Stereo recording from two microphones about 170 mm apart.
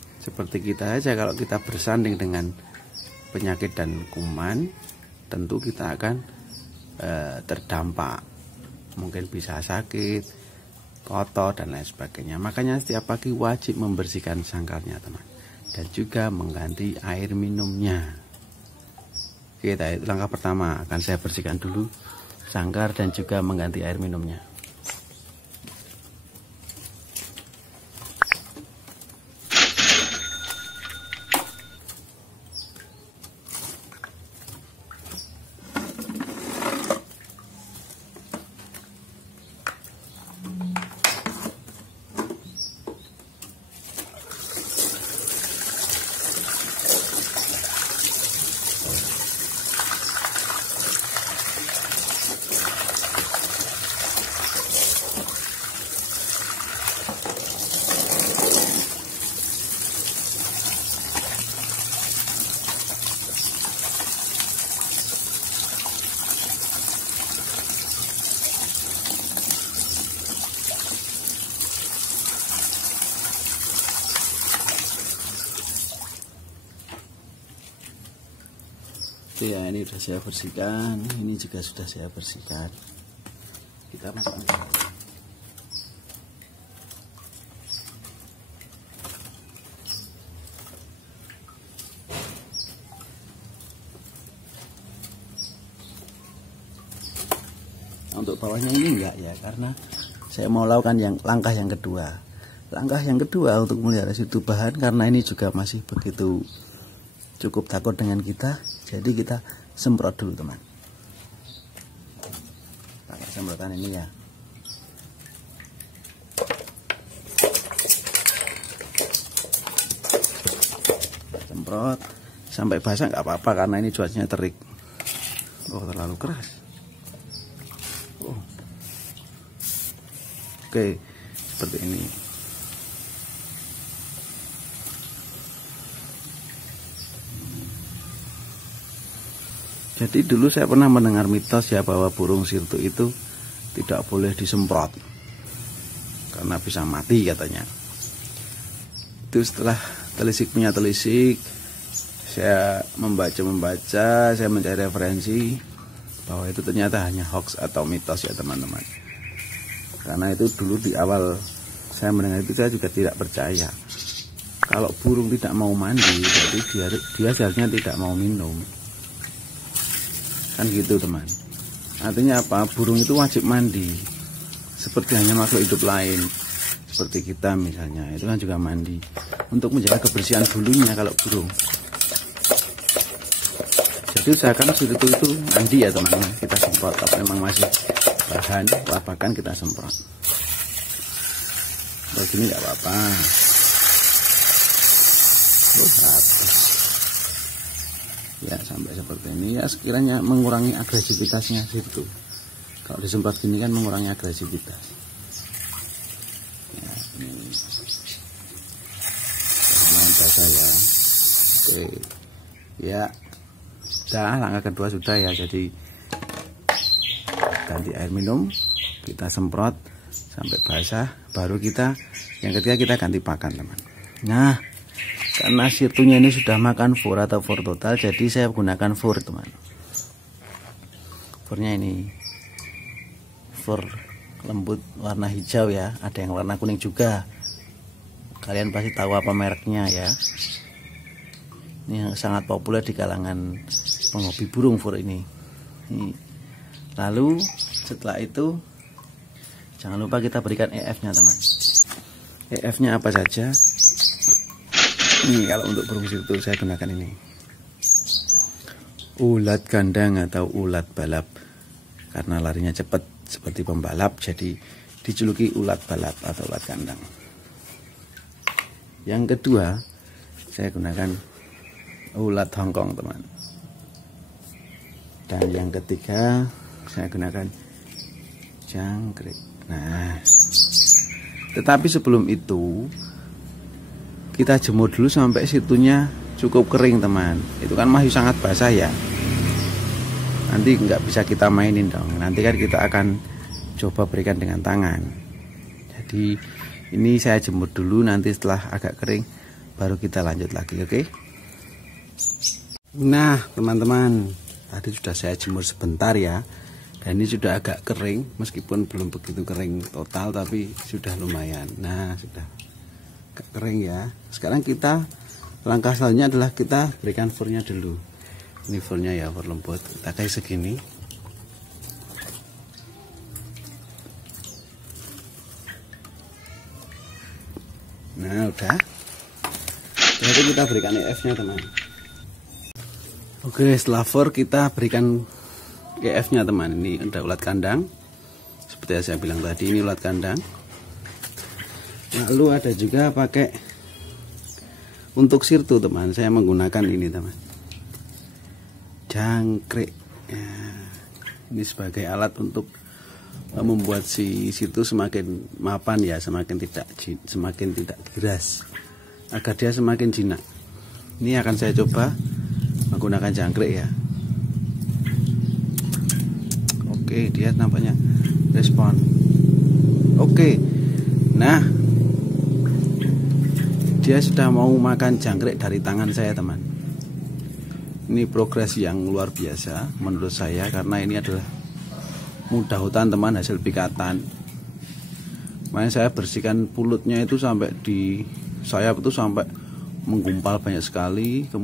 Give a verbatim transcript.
Seperti kita aja, kalau kita bersanding dengan penyakit dan kuman, tentu kita akan e, terdampak, mungkin bisa sakit, kotor dan lain sebagainya. Makanya setiap pagi wajib membersihkan sangkarnya teman, dan juga mengganti air minumnya. Kita langkah pertama akan saya bersihkan dulu sangkar dan juga mengganti air minumnya. Oke ya, ini sudah saya bersihkan, ini juga sudah saya bersihkan. Kita masukkan. Untuk bawahnya ini enggak ya, karena saya mau lakukan yang langkah yang kedua. Langkah yang kedua untuk melihara situ bahan, karena ini juga masih begitu cukup takut dengan kita, jadi kita semprot dulu teman. Pakai semprotan ini ya. Semprot sampai basah nggak apa-apa, karena ini cuacanya terik. Oh, terlalu keras. Oh. Oke, seperti ini. Jadi dulu saya pernah mendengar mitos ya, bahwa burung sirtu itu tidak boleh disemprot karena bisa mati katanya. Itu setelah telisik punya telisik, saya membaca-membaca, saya mencari referensi bahwa itu ternyata hanya hoax atau mitos ya teman-teman. Karena itu dulu di awal saya mendengar itu, saya juga tidak percaya. Kalau burung tidak mau mandi, jadi dia, dia seharusnya tidak mau minum. Kan gitu teman. Artinya apa? Burung itu wajib mandi, seperti hanya makhluk hidup lain, seperti kita misalnya, itu kan juga mandi untuk menjaga kebersihan bulunya kalau burung. Jadi usahakan sirtu itu mandi ya teman-teman. Kita semprot kalau memang masih bahan lapakan, kita semprot. Begini nggak apa-apa. Oh, ya sampai seperti ini ya, sekiranya mengurangi agresivitasnya situ. Kalau disemprot gini kan mengurangi agresivitas ya. Ini basah ya. Oke ya, Sudah, langkah kedua sudah ya. Jadi ganti air minum, kita semprot sampai basah, baru kita yang ketiga kita ganti pakan, teman. Nah, karena sirtunya ini sudah makan fur atau fur total, jadi saya gunakan fur, teman. Furnya ini fur lembut warna hijau ya, ada yang warna kuning juga. Kalian pasti tahu apa mereknya ya. Ini yang sangat populer di kalangan penghobi burung, fur ini. Lalu setelah itu jangan lupa kita berikan E F nya, teman. E F nya apa saja? Ini kalau untuk burung sirtu saya gunakan ini, ulat kandang atau ulat balap, karena larinya cepat seperti pembalap, jadi dijuluki ulat balap atau ulat kandang. Yang kedua saya gunakan ulat Hongkong, teman. Dan yang ketiga saya gunakan jangkrik. Nah, tetapi sebelum itu kita jemur dulu sampai sirtunya cukup kering, teman. Itu kan masih sangat basah ya, nanti nggak bisa kita mainin dong. Nanti kan kita akan coba berikan dengan tangan. Jadi ini saya jemur dulu, nanti setelah agak kering baru kita lanjut lagi, oke? Nah, teman-teman, tadi sudah saya jemur sebentar ya, dan ini sudah agak kering, meskipun belum begitu kering total, tapi sudah lumayan. Nah, sudah agak kering ya. Sekarang kita langkah selanjutnya adalah kita berikan furnya dulu. Ini furnya ya, fur lembut, kita kayak segini. Nah, udah. Jadi kita berikan E F nya, teman. Oke, setelah fur kita berikan E F nya, teman. Ini ada ulat kandang, seperti yang saya bilang tadi, ini ulat kandang. Lalu ada juga pakai untuk sirtu, teman. Saya menggunakan ini, teman, jangkrik ya. Ini sebagai alat untuk membuat si sirtu semakin mapan ya, semakin tidak semakin tidak giras, agar dia semakin jinak. Ini akan saya coba menggunakan jangkrik ya. Oke, dia nampaknya respon. Oke, nah dia sudah mau makan jangkrik dari tangan saya, teman. Ini progres yang luar biasa menurut saya, karena ini adalah mudah hutan, teman, hasil pikatan. Makanya saya bersihkan pulutnya itu sampai di sayap itu sampai menggumpal banyak sekali.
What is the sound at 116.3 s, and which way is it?
Dishes, 50° left (ahead or behind).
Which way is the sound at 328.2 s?
Centre (ahead or behind).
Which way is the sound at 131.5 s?
Centre (ahead or behind).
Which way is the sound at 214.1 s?
10° right (ahead or behind).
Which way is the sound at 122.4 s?
5° left (ahead or behind).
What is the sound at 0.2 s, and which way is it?
Speech, 5° right (ahead or behind).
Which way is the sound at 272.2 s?
5° right (ahead or behind).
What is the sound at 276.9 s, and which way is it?
Speech, 5° right (ahead or behind).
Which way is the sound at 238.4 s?
Centre (ahead or behind).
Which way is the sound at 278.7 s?
10° right (ahead or behind).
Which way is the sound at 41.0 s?
15° left (ahead or behind).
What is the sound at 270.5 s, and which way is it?
Speech, 10° right (ahead or behind).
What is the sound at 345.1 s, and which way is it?
Speech, 50° left (ahead or behind).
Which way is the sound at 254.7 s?
Centre (ahead or behind).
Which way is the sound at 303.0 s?
5° left (ahead or behind).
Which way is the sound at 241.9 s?
Centre (ahead or behind).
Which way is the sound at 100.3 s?
25° left (ahead or behind).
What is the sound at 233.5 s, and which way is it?
Speech, centre (ahead or behind).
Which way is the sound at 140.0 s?
10° right (ahead or behind).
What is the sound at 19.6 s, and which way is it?
Speech, centre (ahead or behind).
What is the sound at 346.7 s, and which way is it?
Speech, 15° left (ahead or behind).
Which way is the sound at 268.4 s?
40° left (ahead or behind).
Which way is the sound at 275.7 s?
25° left (ahead or behind).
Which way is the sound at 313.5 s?
20° left (ahead or behind).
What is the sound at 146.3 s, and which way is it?
Speech, centre (ahead or behind).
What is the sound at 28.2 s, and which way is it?
Rodents, centre (ahead or behind).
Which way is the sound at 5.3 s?
5° right (ahead or behind).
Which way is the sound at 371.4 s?
Centre (ahead or behind).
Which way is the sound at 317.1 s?
50° left (ahead or behind).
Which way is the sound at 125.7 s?
15° left (ahead or behind).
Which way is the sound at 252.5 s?
10° left (ahead or behind).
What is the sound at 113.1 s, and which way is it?
Speech, 25° left (ahead or behind).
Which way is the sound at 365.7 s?
Centre (ahead or behind).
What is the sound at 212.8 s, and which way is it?
Speech, 20° right (ahead or behind).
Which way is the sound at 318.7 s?
Centre (ahead or behind).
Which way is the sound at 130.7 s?
15° left (ahead or behind).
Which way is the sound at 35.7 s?
5° left (ahead or behind).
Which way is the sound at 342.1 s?
75° left (ahead or behind).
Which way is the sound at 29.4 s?
Centre (ahead or behind).